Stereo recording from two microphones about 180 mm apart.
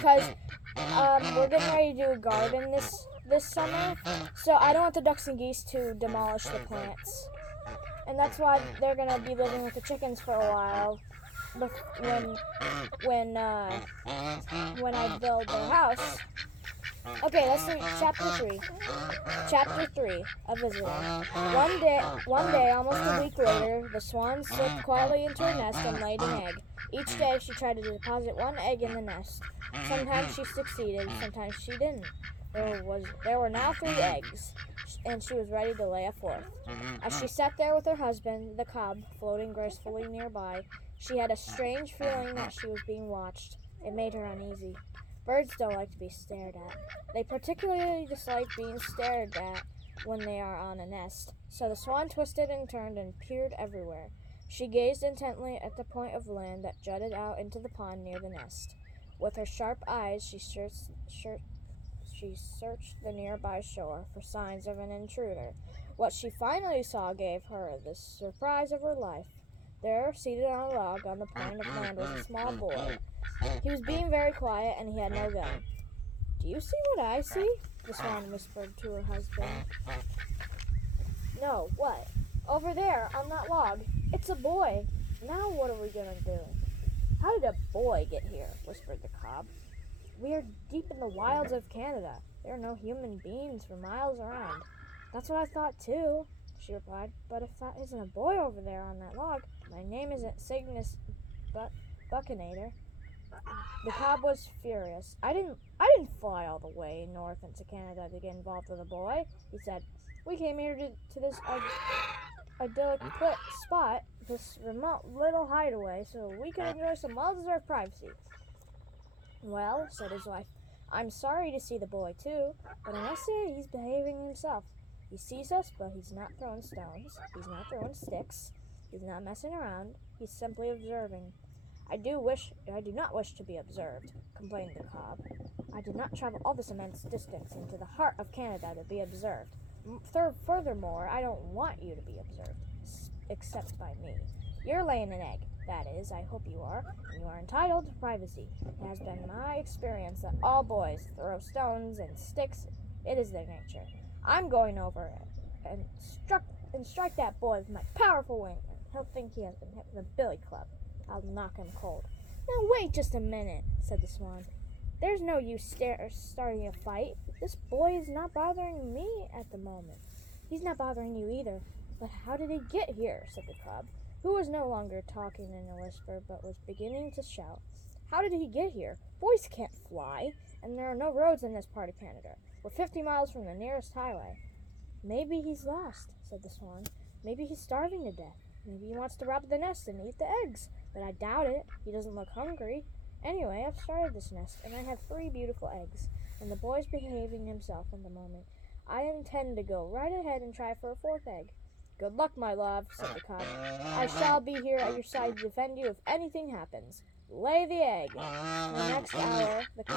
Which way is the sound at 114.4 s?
65° right (ahead or behind).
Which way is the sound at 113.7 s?
40° right (ahead or behind).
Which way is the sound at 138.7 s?
30° right (ahead or behind).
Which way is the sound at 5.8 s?
65° right (ahead or behind).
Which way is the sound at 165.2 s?
50° right (ahead or behind).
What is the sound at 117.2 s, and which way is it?
Speech, 35° right (ahead or behind).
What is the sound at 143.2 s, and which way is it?
A woman's voice, 40° right (ahead or behind).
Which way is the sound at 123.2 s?
40° right (ahead or behind).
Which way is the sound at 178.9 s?
40° right (ahead or behind).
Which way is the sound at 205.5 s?
40° right (ahead or behind).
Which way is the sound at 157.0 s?
50° right (ahead or behind).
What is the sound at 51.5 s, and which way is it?
A woman's voice, 35° right (ahead or behind).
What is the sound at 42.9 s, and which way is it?
A woman's voice, 40° right (ahead or behind).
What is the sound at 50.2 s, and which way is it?
A woman's voice, 45° right (ahead or behind).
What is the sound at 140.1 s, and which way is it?
A woman's voice, 35° right (ahead or behind).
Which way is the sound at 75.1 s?
Centre (ahead or behind).